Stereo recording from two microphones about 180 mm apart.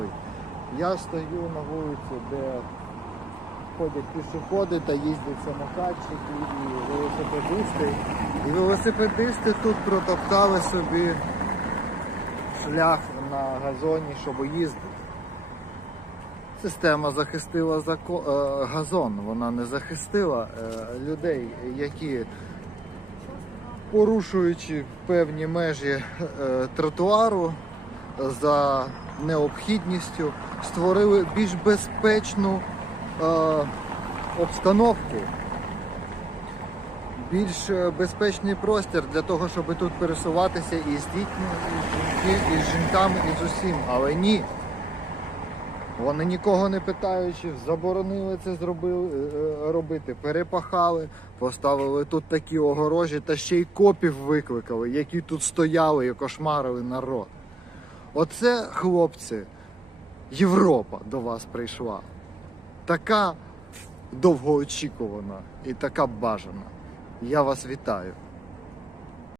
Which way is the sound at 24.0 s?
Centre (ahead or behind).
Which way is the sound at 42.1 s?
55° right (ahead or behind).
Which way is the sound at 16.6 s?
10° left (ahead or behind).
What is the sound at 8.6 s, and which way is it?
Speech, 10° left (ahead or behind).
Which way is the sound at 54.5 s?
20° left (ahead or behind).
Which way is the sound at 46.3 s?
Centre (ahead or behind).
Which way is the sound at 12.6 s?
15° left (ahead or behind).